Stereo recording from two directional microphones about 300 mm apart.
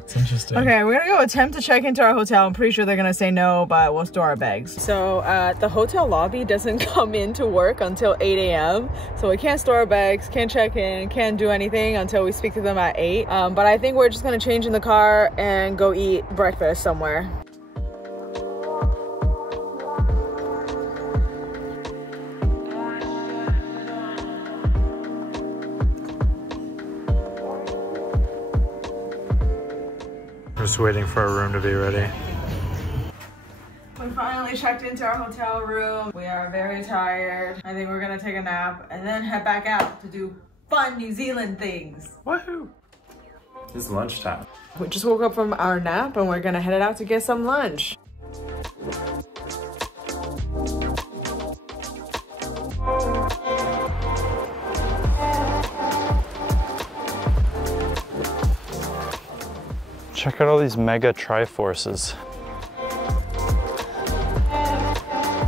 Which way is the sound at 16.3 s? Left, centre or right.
Centre.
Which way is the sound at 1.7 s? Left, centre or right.
Centre.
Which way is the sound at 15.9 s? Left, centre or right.
Centre.